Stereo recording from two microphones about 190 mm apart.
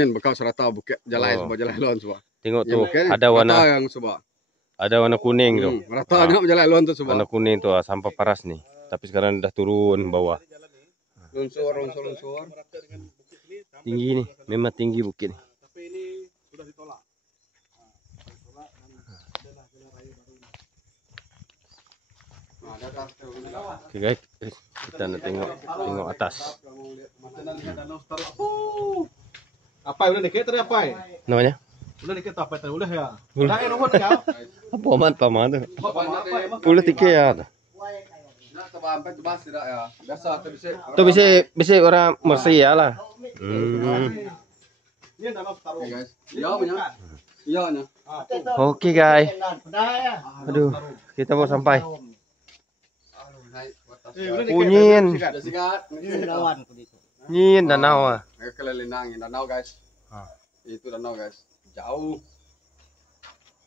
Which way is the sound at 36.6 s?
40° right (ahead or behind).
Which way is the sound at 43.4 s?
50° right (ahead or behind).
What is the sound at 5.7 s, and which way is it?
A man's voice, 65° left (ahead or behind).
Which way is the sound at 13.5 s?
50° right (ahead or behind).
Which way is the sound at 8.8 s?
20° right (ahead or behind).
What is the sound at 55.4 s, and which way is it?
Speech, 20° left (ahead or behind).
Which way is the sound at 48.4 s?
5° right (ahead or behind).